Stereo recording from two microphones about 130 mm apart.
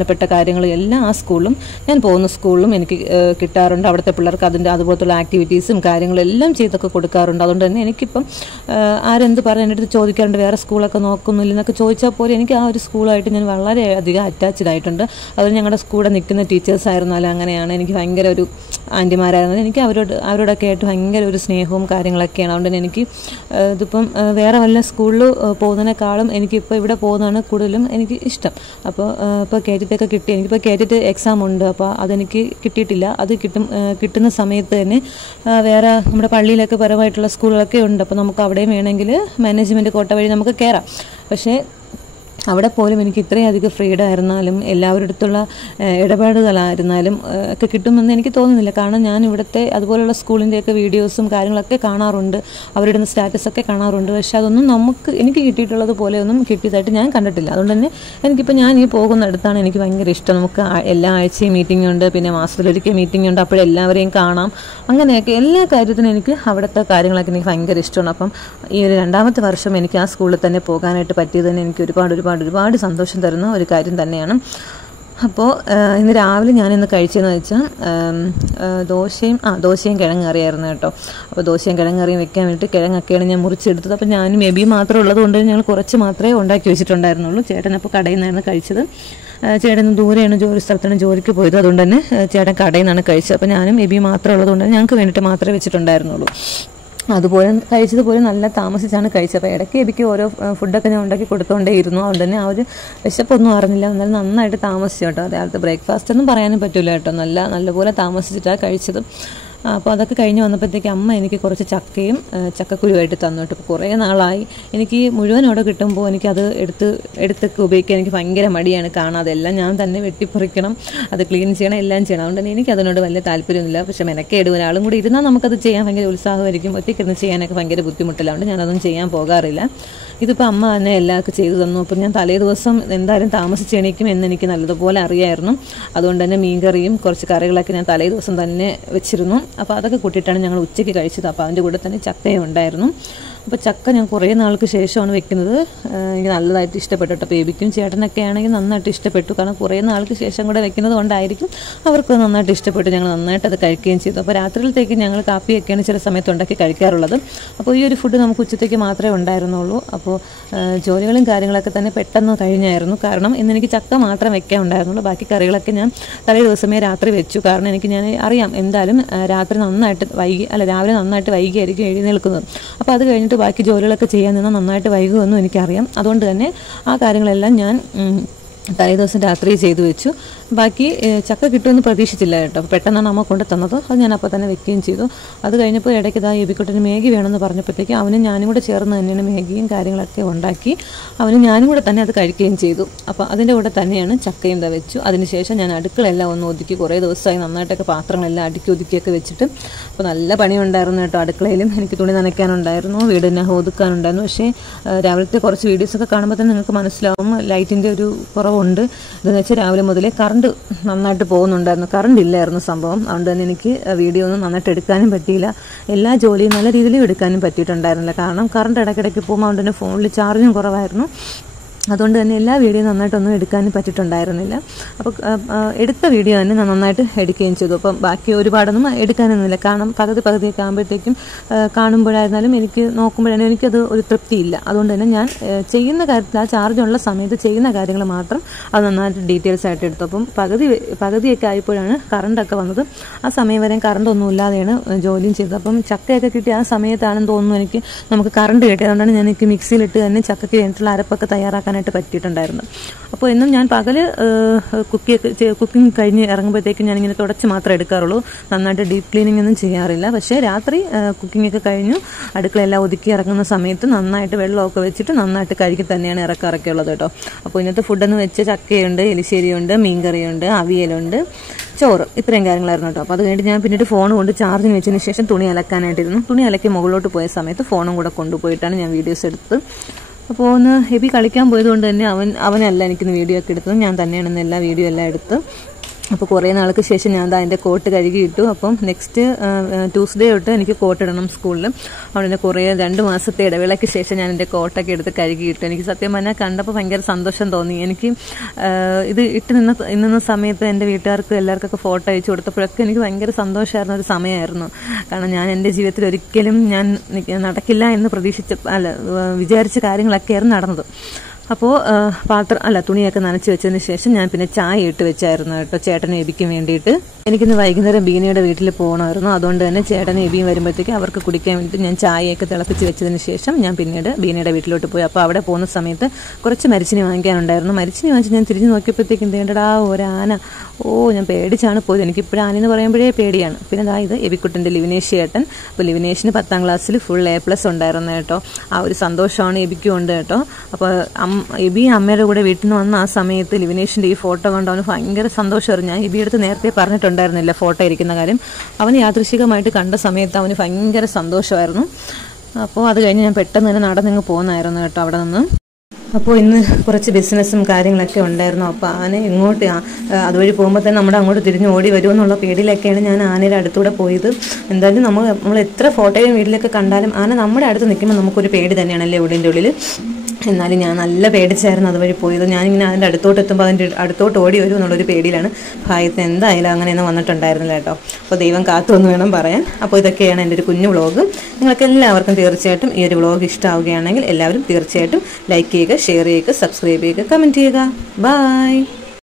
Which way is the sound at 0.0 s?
55° left (ahead or behind).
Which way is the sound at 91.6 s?
90° left.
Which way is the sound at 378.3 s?
5° left (ahead or behind).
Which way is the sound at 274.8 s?
20° left (ahead or behind).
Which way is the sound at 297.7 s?
15° left (ahead or behind).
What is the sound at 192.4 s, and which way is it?
Speech, 35° left (ahead or behind).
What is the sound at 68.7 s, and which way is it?
Speech, 30° left (ahead or behind).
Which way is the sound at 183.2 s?
50° left (ahead or behind).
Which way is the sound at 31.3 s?
40° left (ahead or behind).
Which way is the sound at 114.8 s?
40° left (ahead or behind).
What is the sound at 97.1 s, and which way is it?
A woman's voice, 25° left (ahead or behind).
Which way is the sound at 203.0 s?
35° left (ahead or behind).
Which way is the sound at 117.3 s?
55° left (ahead or behind).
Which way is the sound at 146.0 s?
30° left (ahead or behind).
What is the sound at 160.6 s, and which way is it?
Speech, 35° left (ahead or behind).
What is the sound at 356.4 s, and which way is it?
Speech, 20° left (ahead or behind).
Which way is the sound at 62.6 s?
65° left (ahead or behind).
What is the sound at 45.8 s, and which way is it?
Speech, 50° left (ahead or behind).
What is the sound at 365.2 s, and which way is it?
Speech, 15° left (ahead or behind).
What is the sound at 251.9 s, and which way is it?
Speech, 20° left (ahead or behind).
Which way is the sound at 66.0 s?
35° left (ahead or behind).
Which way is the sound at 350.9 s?
30° left (ahead or behind).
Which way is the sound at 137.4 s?
50° left (ahead or behind).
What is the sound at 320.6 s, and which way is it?
Speech, 30° left (ahead or behind).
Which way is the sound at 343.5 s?
15° left (ahead or behind).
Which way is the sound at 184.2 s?
25° left (ahead or behind).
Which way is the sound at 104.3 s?
10° left (ahead or behind).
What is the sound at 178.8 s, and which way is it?
Speech, 45° left (ahead or behind).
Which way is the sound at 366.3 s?
20° left (ahead or behind).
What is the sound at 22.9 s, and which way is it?
Speech, 40° left (ahead or behind).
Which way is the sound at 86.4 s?
60° left (ahead or behind).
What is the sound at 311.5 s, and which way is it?
Speech, 10° left (ahead or behind).